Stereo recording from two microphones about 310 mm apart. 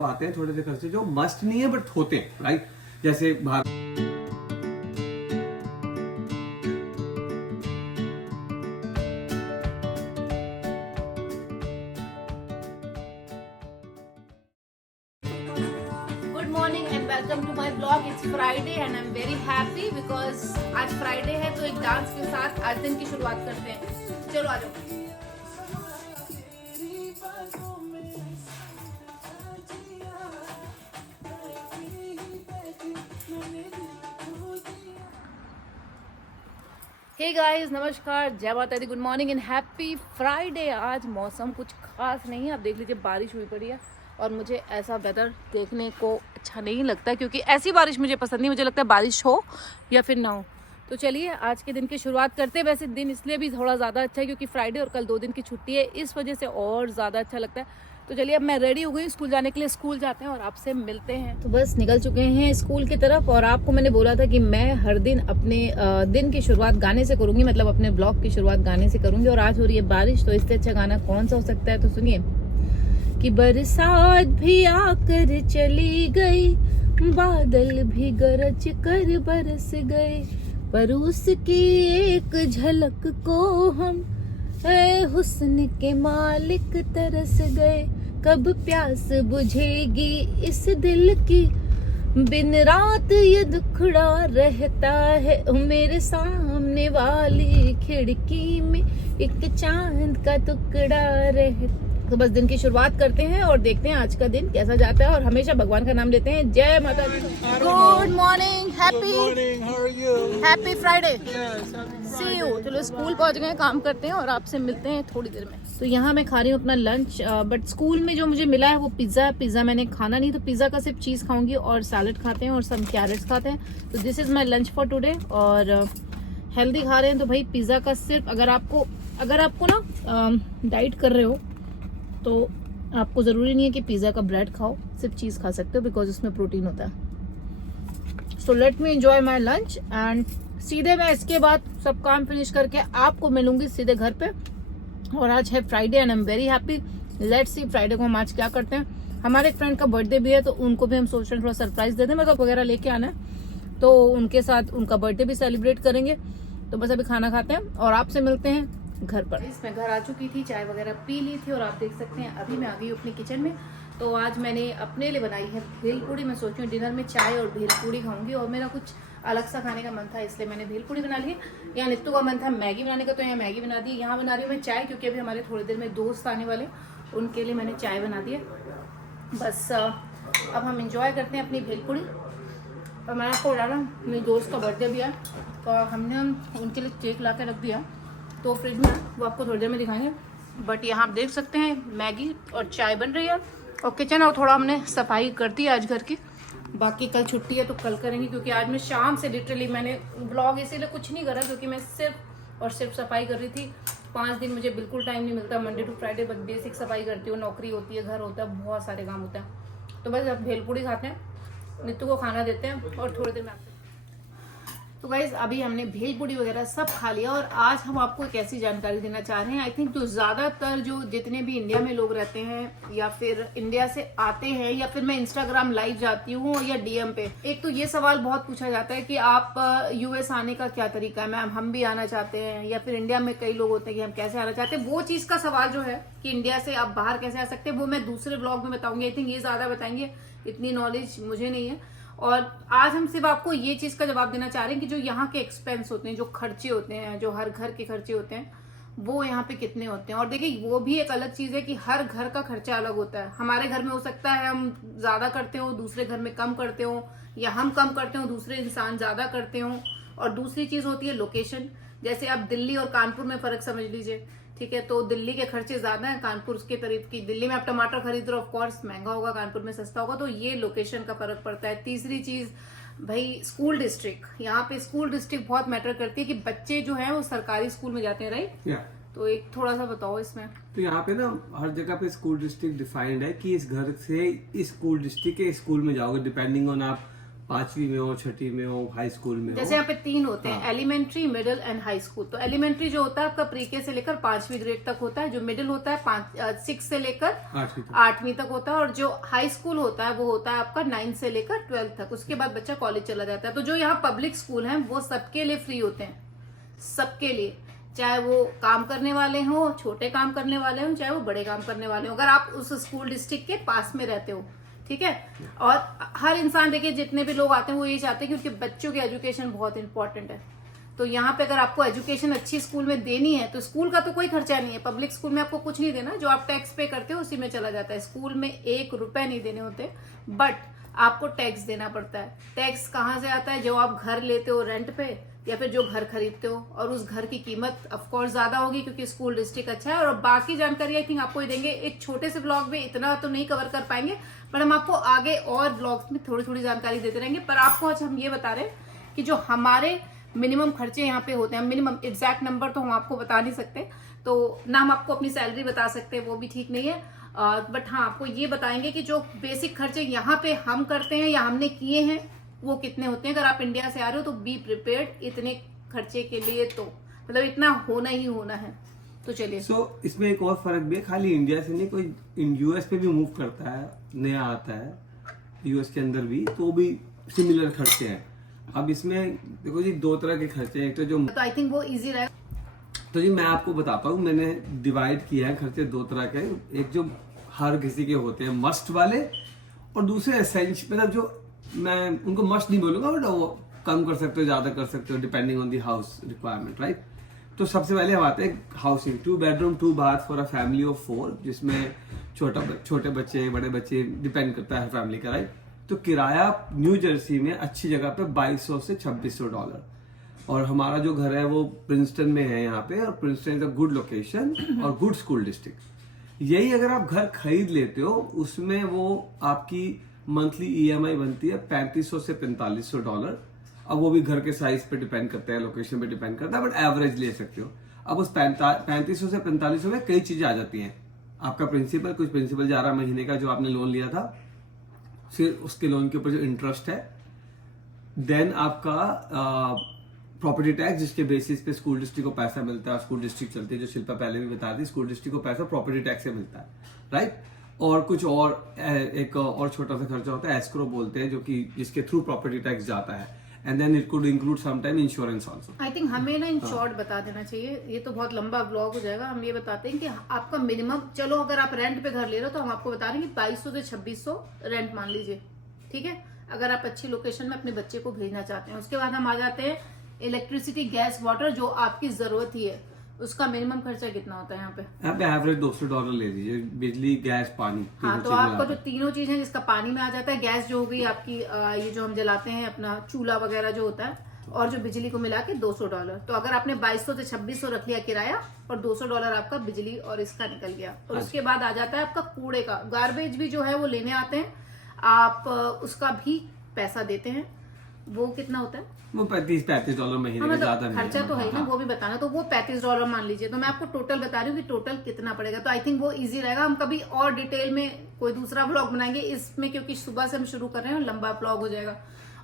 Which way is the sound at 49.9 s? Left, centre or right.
Left.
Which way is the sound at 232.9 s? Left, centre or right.
Centre.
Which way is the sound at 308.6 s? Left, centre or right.
Centre.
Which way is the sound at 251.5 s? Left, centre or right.
Centre.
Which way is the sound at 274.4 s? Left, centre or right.
Centre.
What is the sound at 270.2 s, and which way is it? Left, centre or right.
A woman's voice, centre.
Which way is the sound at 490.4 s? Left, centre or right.
Centre.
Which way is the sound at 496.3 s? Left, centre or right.
Centre.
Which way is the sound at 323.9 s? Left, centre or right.
Centre.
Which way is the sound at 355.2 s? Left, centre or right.
Centre.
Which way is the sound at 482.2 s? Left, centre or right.
Centre.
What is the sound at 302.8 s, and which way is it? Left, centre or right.
A woman's voice, centre.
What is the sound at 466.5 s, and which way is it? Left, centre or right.
A woman's voice, centre.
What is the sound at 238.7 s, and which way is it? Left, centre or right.
A woman's voice, centre.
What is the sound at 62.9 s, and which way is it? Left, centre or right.
Speech, centre.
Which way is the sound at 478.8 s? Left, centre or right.
Centre.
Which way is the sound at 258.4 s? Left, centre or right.
Centre.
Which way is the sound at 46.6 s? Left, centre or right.
Centre.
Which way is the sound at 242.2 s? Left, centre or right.
Centre.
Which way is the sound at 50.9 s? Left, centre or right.
Centre.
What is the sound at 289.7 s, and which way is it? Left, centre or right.
A woman's voice, centre.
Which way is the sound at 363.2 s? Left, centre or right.
Centre.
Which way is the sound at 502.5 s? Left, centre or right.
Centre.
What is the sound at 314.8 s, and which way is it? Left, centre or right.
A woman's voice, centre.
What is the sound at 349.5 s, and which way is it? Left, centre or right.
A woman's voice, centre.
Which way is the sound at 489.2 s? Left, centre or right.
Centre.